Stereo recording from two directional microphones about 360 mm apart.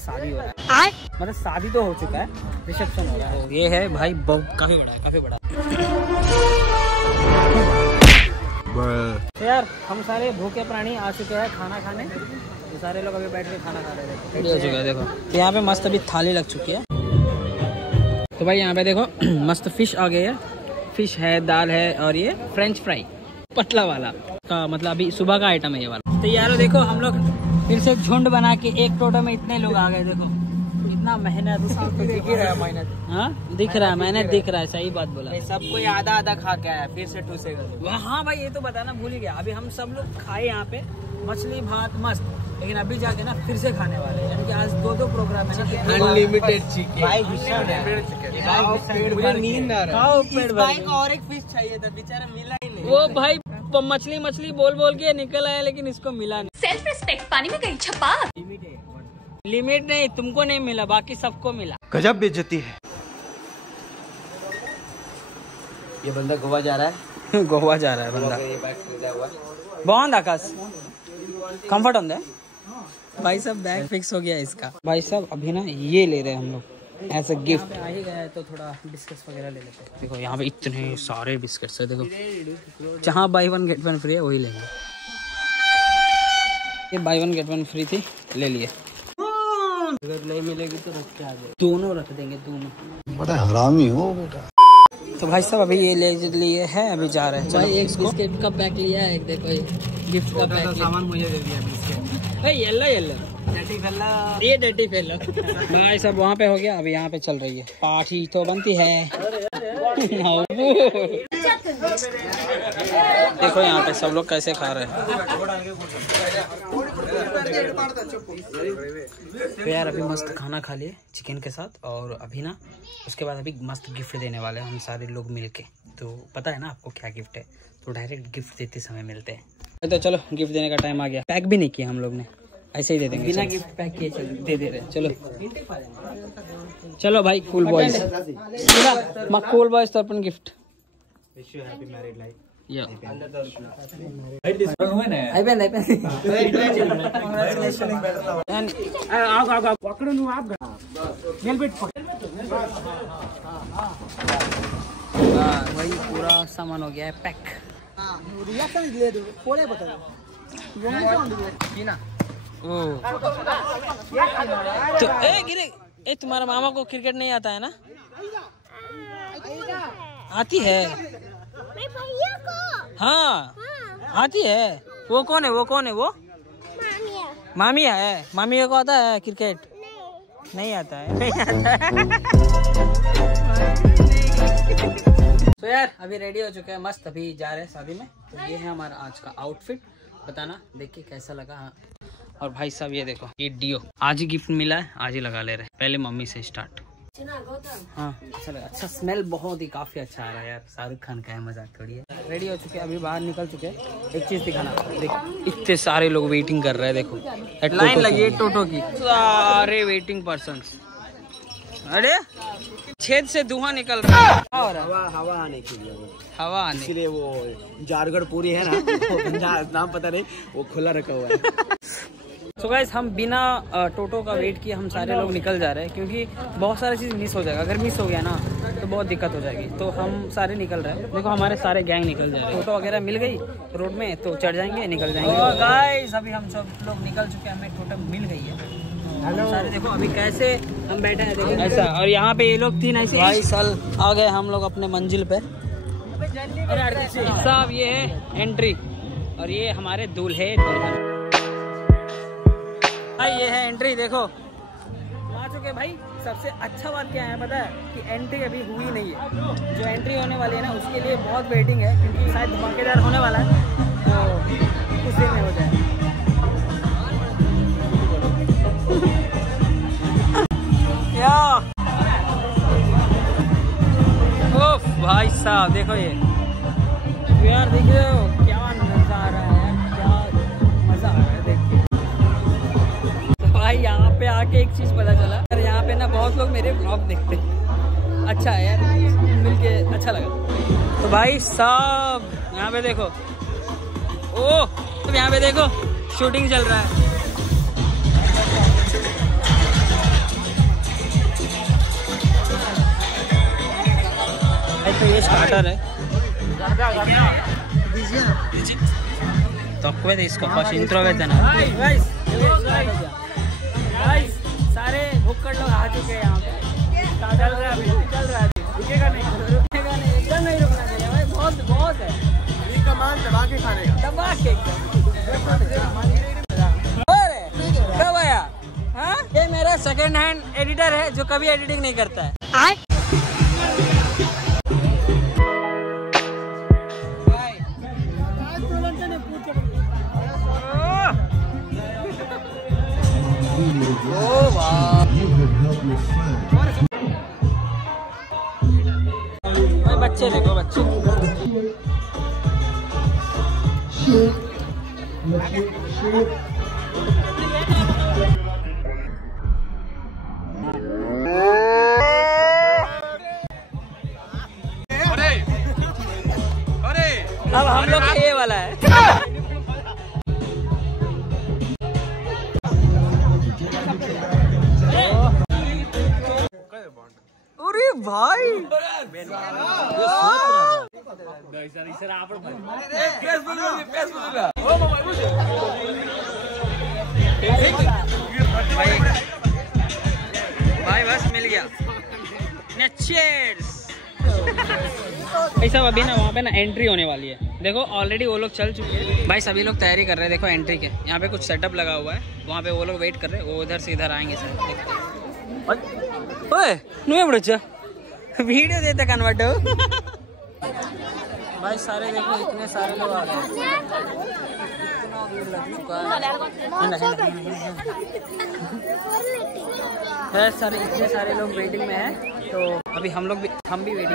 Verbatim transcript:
शादी हो रहा है, मतलब शादी तो हो चुका है, रिसेप्शन हो रहा है। ये है भाई काफी बड़ा है, काफी बड़ा। तो यार हम सारे भूखे प्राणी आ चुके हैं खाना खाने, तो सारे लोग अभी बैठ के खाना खा रहे थे, रेडी हो चुके हैं। देखो तो यहाँ पे मस्त अभी थाली लग चुकी है। तो भाई यहाँ पे देखो मस्त फिश आ गई है, फिश है, दाल है और ये फ्रेंच फ्राई पतला वाला का, मतलब अभी सुबह का आइटम है ये वाला। तो यार देखो हम लोग फिर से झुंड बना के एक टोटो में इतने लोग आ गए। देखो इतना मेहनत दिख रहा है, मेहनत हाँ दिख रहा है, मेहनत दिख रहा है, सही बात बोला। सब कोई आधा आधा खा के आया, फिर से टूसेगा। हाँ भाई ये तो बताना भूल ही गया, अभी हम सब लोग खाए यहाँ पे मछली भात मस्त, लेकिन अभी जाके ना फिर से खाने वाले हैं, यानी कि आज दो दो प्रोग्राम है ना, अनलिमिटेड चिकन। मुझे नींद आ रहा है, भाई को और एक फिश चाहिए था, बेचारा मिला ही नहीं। वो भाई मछली मछली बोल बोल के निकल आया, लेकिन इसको मिला नहीं। सेल्फ रिस्पेक्ट पानी में गई छपा। लिमिट नहीं, तुमको नहीं मिला, बाकी सबको मिला। गजब बेइज्जती है। ये बंदा गोवा जा रहा है गोवा जा रहा है बंदा। बहुत आकाश कंफर्ट होता है भाई साहब, बैग फिक्स हो गया इसका। भाई साहब अभी ना ये ले रहे हैं हम लोग एज अ गिफ्ट। आ ही गया है तो थोड़ा बिस्किट्स वगैरह ले लेते हैं। देखो यहाँ पे इतने सारे बिस्किट्स है, देखो जहाँ by one get one free है वही लेंगे। ये by one get one free थी, ले लिए। अगर नहीं मिलेगी तो रख के आ जाए, दोनों रख देंगे दोनों। बड़ा हरामी हो बेटा। तो भाई साहब अभी ये ले लिए है, अभी जा रहे हैं। भाई एक बिस्किट का पैक लिया है, एक देखो ये गिफ्ट का पैक, सामान मुझे दे दिया बिस्किट। भाई येलो येलो डटी फेलो, ये डटी फेलो। भाई साहब वहाँ पे हो गया, अभी यहाँ पे चल रही है पार्टी तो बनती है। देखो यहाँ पे सब लोग कैसे खा रहे हैं। तो यार अभी मस्त खाना खा लिए चिकन के साथ, और अभी ना उसके बाद अभी मस्त गिफ्ट देने वाले हैं हम सारे लोग मिलके। तो पता है ना आपको क्या गिफ्ट है, तो डायरेक्ट गिफ्ट देते समय मिलते हैं। तो चलो गिफ्ट देने का टाइम आ गया। पैक भी नहीं किया हम लोग ने, ऐसे ही दे देंगे बिना गिफ्ट पैक किए, चलो दे दे रहे। चलो चलो भाई कूल बॉयज, कूल बॉयज तो अपन गिफ्ट भाई पूरा सामान हो गया है पैक। तो ए गिरे ए तुम्हारा मामा को क्रिकेट नहीं आता है ना? आती है भैया को। हाँ आती है। वो कौन है, वो कौन है? वो मामिया। मामिया है। मामिया को आता है क्रिकेट? नहीं, नहीं आता है, नहीं आता है। तो यार अभी रेडी हो चुके हैं मस्त, अभी जा रहे हैं शादी में। तो ये है हमारा आज का आउटफिट, बताना देख के कैसा लगा। और भाई साहब ये देखो, ये डियो आज ही गिफ्ट मिला है, आज ही लगा ले रहे। पहले मम्मी से स्टार्ट। हाँ अच्छा लगा, अच्छा स्मेल बहुत ही काफी अच्छा आ रहा है यार। शाहरुख खान का है, मजाक थोड़ी है। रेडी हो चुके हैं, अभी बाहर निकल चुके हैं। एक चीज दिखाना, देख इतने सारे लोग वेटिंग कर रहे हैं। देखो लाइन लगी है टोटो की, सारे वेटिंग पर्सन्स। अरे छेद से धुआं निकल रहा है, हवा हवा आने के लिए, हवा आने के लिए। वो जारगढ़ पूरी है ना, नाम पता नहीं, वो खुला रखा हुआ है। सो गाइस हम बिना टोटो का वेट किए हम सारे लोग निकल जा रहे हैं, क्योंकि बहुत सारी चीज़ मिस हो जाएगा। अगर मिस हो गया ना तो बहुत दिक्कत हो जाएगी। तो हम सारे निकल रहे हैं। देखो हमारे सारे गैंग निकल जा रहे हैं। टोटो वगैरह मिल गई रोड में तो चढ़ जाएंगे, निकल जाएंगे। तो गाइस अभी हम सब लोग निकल चुके हैं, हमें टोटो मिल गई है। हेलो सारे देखो अभी कैसे हम बैठे हैं, देखो ऐसा। और यहाँ पे ये लोग तीन ऐसे भाई साल आ गए हम लोग अपने मंजिल पे। साहब ये है एंट्री और ये हमारे दूल्हे भाई, ये है एंट्री। देखो आ चुके भाई। सबसे अच्छा बात क्या है पता है कि एंट्री अभी हुई नहीं है। जो एंट्री होने वाली है ना उसके लिए बहुत वेटिंग है, क्योंकि शायद धमाकेदार होने वाला है, तो कुछ देर में हो जाए। या ओफ भाई साहब देखो ये तो यार, देख रहे हो क्या मजा आ रहा है यार, क्या मजा आ रहा है देख के। भाई यहाँ पे आके एक चीज पता चला यार, यहाँ पे ना बहुत लोग मेरे ब्लॉग देखते हैं। अच्छा है यार, मिलके अच्छा लगा। तो भाई साहब यहाँ पे देखो, ओह तो यहाँ पे देखो शूटिंग चल रहा है। तो ये स्टार्टर है तो इसको इंट्रो गाइस सारे भुक्कड़ लोग आ चुके हैं यहाँ पे। चल रहा है अभी, चल रहा है अभी, रुकेगा नहीं, रुकेगा नहीं, एकदम नहीं रुकना चाहिए भाई। बहुत बहुत है ये कमान दबा के खाने का, दबा के कब आया। हाँ ये मेरा सेकंड हैंड एडिटर है जो कभी एडिटिंग नहीं करता है। बच्चे देखो बच्चे अब हम लोग ये वाला है। अरे भाई भाई बस मिल गया। सब अभी ना वहाँ पे ना एंट्री होने वाली है। देखो ऑलरेडी वो लोग चल चुके हैं भाई, सभी लोग तैयारी कर रहे हैं। देखो एंट्री के यहाँ पे कुछ सेटअप लगा हुआ है, वहाँ पे वो लोग वेट कर रहे हैं। वो उधर से इधर आएंगे सर। ओए नुए बच्चा वीडियो देते कन्वर्ट भाई। सारे देखो इतने सारे लोग आ गए, इतना भीड़ लग चुका है। सर इतने सारे लोग वेटिंग में हैं, तो अभी हम लोग भी हम भी वेटिंग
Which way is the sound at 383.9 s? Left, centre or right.
Centre.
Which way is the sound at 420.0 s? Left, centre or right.
Centre.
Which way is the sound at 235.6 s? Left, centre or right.
Centre.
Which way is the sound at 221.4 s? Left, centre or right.
Centre.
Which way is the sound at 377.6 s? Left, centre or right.
Centre.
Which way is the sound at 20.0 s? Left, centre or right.
Centre.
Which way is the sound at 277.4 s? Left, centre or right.
Centre.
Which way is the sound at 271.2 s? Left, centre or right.
Centre.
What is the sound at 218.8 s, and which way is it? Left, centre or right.
Speech, centre.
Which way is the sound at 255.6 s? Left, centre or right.
Centre.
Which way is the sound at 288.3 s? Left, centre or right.
Centre.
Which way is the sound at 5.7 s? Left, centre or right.
Centre.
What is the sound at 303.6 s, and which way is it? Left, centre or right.
Music, left.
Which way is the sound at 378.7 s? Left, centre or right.
Centre.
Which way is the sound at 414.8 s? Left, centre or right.
Left.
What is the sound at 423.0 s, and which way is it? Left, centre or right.
A man's voice, centre.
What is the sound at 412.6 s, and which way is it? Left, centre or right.
A man's voice, centre.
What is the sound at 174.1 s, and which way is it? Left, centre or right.
Speech, centre.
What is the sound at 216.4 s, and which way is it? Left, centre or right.
Speech, centre.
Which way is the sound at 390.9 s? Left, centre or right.
Centre.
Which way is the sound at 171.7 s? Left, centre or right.
Centre.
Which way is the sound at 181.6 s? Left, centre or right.
Centre.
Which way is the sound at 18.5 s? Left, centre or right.
Left.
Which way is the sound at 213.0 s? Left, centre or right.
Centre.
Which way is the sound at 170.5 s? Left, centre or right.
Centre.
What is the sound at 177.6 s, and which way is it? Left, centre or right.
Speech, centre.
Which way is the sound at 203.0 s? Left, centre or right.
Centre.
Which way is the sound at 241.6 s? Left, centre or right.
Centre.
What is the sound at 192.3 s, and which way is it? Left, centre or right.
Speech, centre.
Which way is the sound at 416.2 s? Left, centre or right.
Centre.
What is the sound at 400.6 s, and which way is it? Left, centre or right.
A man's voice, centre.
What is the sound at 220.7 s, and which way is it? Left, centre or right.
A man's voice, left.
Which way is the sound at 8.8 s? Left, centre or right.
Centre.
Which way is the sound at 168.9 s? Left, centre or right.
Centre.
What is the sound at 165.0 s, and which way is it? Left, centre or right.
A woman's voice, left.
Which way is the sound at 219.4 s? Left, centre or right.
Centre.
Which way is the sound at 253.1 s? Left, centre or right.
Centre.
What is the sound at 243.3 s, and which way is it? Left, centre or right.
Speech, centre.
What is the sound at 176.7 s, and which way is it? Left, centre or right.
Children playing, left.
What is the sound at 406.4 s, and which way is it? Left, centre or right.
A man's voice, centre.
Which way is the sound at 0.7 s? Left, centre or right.
Centre.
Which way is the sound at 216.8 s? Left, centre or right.
Centre.